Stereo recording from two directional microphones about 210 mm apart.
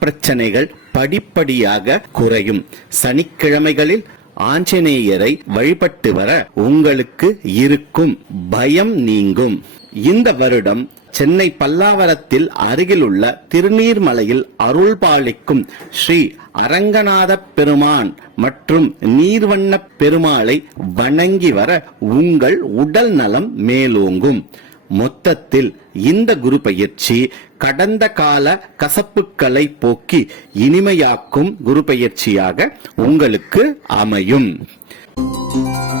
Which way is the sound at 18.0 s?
55° right (ahead or behind).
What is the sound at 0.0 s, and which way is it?
A man's voice, 55° right (ahead or behind).